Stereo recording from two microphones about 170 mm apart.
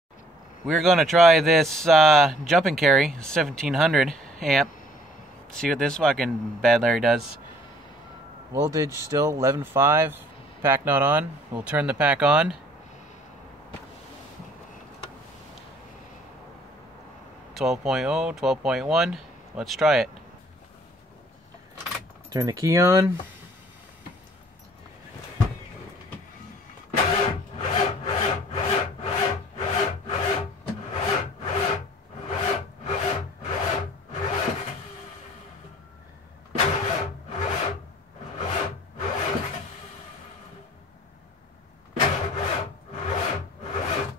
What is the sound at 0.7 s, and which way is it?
Speech, centre (ahead or behind).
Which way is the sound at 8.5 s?
20° right (ahead or behind).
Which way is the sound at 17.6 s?
Centre (ahead or behind).